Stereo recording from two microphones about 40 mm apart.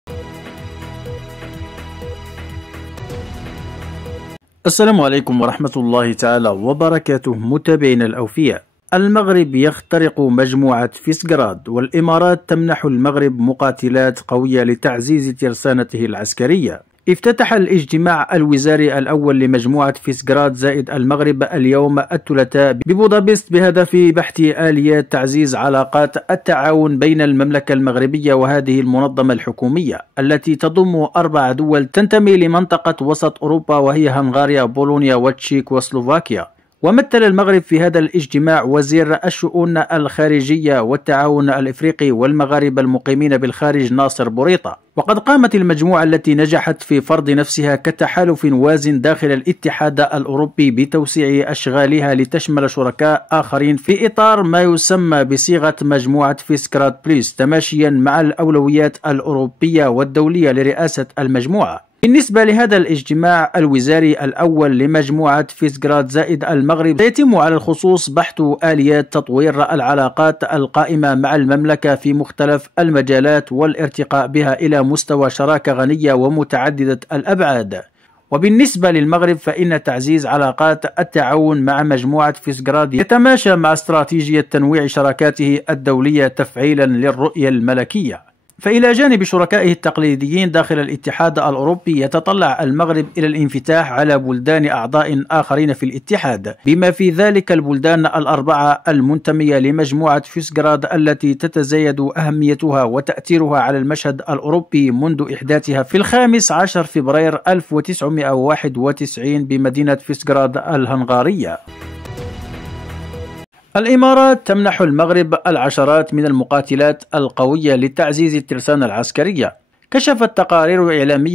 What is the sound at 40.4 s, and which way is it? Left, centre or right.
Speech, left.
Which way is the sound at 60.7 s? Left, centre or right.
Left.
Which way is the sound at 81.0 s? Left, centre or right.
Left.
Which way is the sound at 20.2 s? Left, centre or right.
Left.